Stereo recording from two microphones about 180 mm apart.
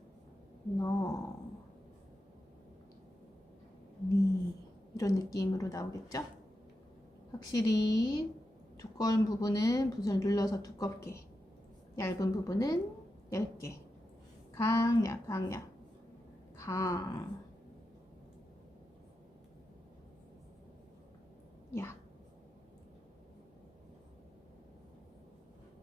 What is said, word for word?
너, 니 이런 느낌으로 나오겠죠? 확실히 두꺼운 부분은 붓을 눌러서 두껍게, 얇은 부분은 얇게, 강약, 강약, 강, 약.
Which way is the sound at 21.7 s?
15° left (ahead or behind).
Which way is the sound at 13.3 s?
15° left (ahead or behind).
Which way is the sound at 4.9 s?
20° left (ahead or behind).